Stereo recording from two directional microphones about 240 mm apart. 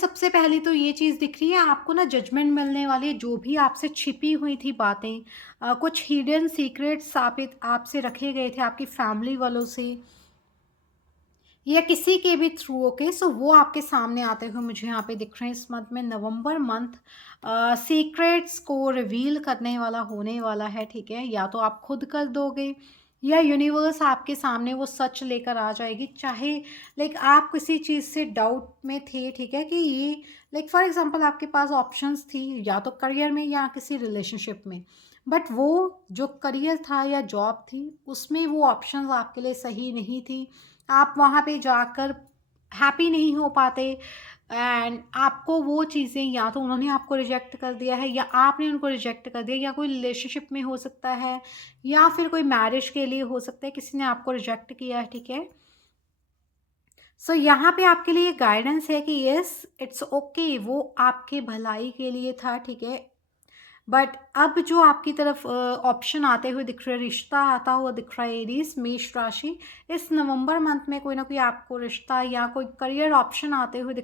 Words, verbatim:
सबसे पहले तो ये चीज़ दिख रही है आपको ना जजमेंट मिलने वाली, जो भी आपसे छिपी हुई थी बातें, अ, कुछ हिडन सीक्रेट्स आप आपसे रखे गए थे आपकी फैमिली वालों से या किसी के भी थ्रू, ओके, सो वो आपके सामने आते हुए मुझे यहाँ पे दिख रहे हैं। इस मंथ में नवंबर मंथ सीक्रेट्स को रिवील करने वाला होने वाला है, ठीक है। या तो आप खुद कर दोगे या यूनिवर्स आपके सामने वो सच लेकर आ जाएगी। चाहे लाइक आप किसी चीज़ से डाउट में थे, ठीक है, कि ये लाइक फॉर एग्जांपल आपके पास ऑप्शंस थी या तो करियर में या किसी रिलेशनशिप में, बट वो जो करियर था या जॉब थी उसमें वो ऑप्शंस आपके लिए सही नहीं थी। आप वहाँ पे जाकर हैप्पी नहीं हो पाते एंड आपको वो चीज़ें या तो उन्होंने आपको रिजेक्ट कर दिया है या आपने उनको रिजेक्ट कर दिया, या कोई रिलेशनशिप में हो सकता है या फिर कोई मैरिज के लिए हो सकता है, किसी ने आपको रिजेक्ट किया है, ठीक है। सो so, यहाँ पे आपके लिए गाइडेंस है कि यस इट्स ओके, वो आपके भलाई के लिए था, ठीक है। बट अब जो आपकी तरफ ऑप्शन आते हुए दिख रहा है, रिश्ता आता हुआ दिख रहा है एरीज मेष राशि, इस नवंबर मंथ में कोई ना कोई आपको रिश्ता या कोई करियर ऑप्शन आते हुए दिख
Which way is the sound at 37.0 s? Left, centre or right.
Centre.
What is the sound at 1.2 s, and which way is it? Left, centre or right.
A woman's voice, left.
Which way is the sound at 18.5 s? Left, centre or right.
Centre.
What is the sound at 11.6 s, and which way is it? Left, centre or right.
A woman's voice, left.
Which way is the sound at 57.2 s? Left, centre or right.
Centre.